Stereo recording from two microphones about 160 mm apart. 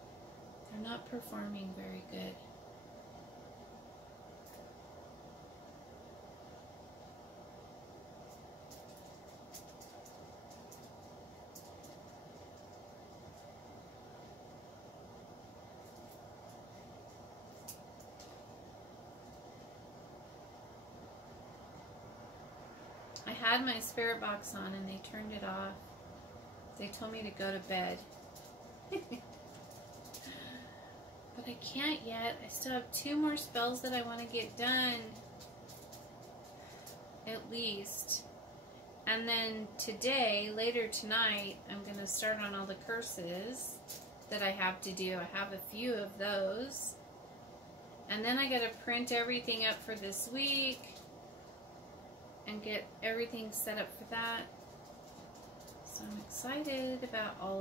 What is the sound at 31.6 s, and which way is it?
A woman's voice, 10° left (ahead or behind).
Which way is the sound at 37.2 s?
10° left (ahead or behind).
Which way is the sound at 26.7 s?
15° left (ahead or behind).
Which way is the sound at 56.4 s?
15° left (ahead or behind).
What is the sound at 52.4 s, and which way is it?
A woman's voice, 10° left (ahead or behind).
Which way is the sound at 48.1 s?
15° left (ahead or behind).